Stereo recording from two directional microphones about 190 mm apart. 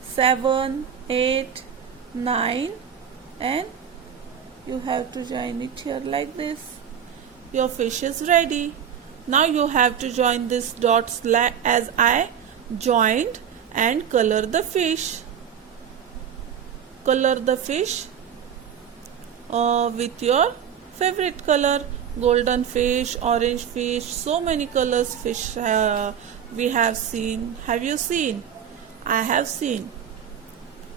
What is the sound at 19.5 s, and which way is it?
A woman's voice, 35° right (ahead or behind).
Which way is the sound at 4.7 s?
25° right (ahead or behind).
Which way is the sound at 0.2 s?
30° right (ahead or behind).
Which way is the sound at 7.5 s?
40° right (ahead or behind).